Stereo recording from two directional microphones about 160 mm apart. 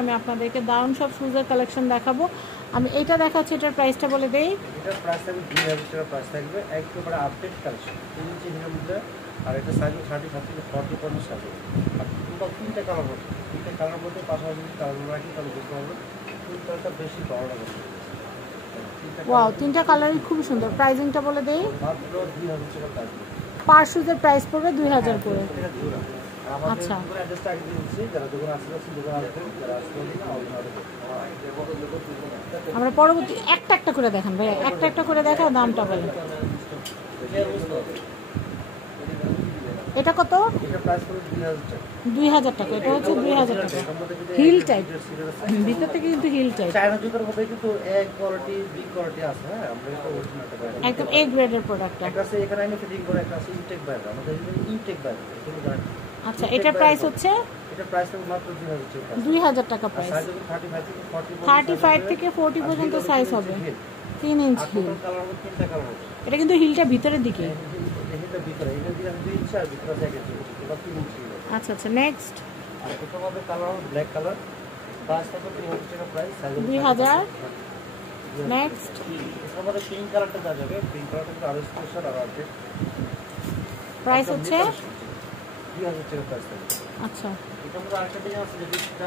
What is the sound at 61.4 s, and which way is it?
Speech, 40° left (ahead or behind).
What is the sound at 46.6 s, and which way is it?
Speech, 40° left (ahead or behind).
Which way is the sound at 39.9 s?
20° left (ahead or behind).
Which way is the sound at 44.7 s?
60° left (ahead or behind).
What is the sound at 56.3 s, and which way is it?
Speech, 40° left (ahead or behind).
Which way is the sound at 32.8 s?
30° left (ahead or behind).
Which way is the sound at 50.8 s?
35° left (ahead or behind).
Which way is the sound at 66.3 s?
40° left (ahead or behind).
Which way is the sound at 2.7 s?
25° left (ahead or behind).